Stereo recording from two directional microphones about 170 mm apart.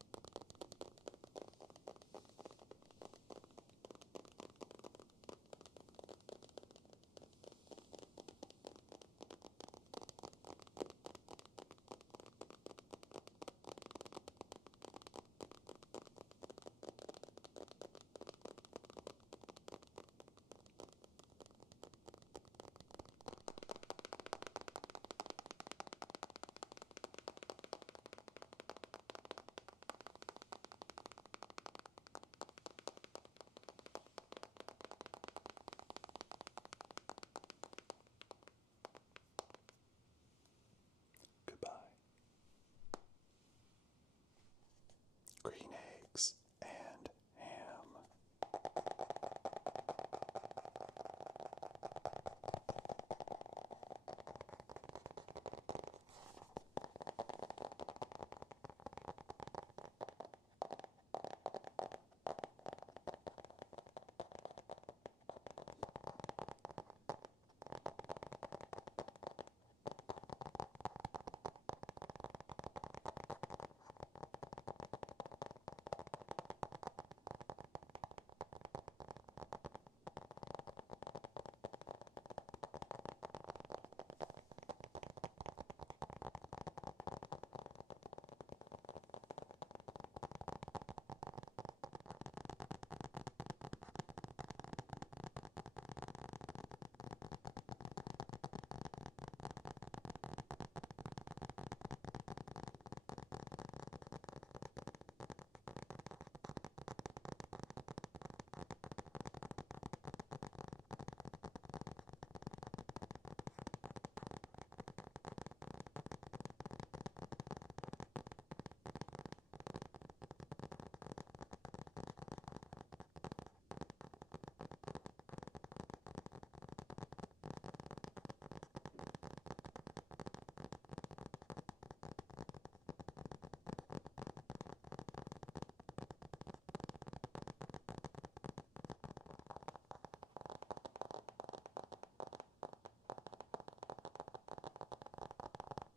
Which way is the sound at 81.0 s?
30° left (ahead or behind).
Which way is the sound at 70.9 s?
10° right (ahead or behind).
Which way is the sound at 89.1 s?
40° left (ahead or behind).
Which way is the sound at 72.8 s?
20° right (ahead or behind).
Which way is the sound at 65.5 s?
30° left (ahead or behind).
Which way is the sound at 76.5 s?
15° right (ahead or behind).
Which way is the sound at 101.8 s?
15° left (ahead or behind).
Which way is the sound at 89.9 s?
15° left (ahead or behind).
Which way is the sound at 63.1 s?
20° left (ahead or behind).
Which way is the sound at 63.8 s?
40° left (ahead or behind).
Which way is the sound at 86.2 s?
15° left (ahead or behind).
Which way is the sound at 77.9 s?
30° right (ahead or behind).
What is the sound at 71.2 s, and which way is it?
Stomach rumble, 20° right (ahead or behind).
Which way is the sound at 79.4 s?
15° right (ahead or behind).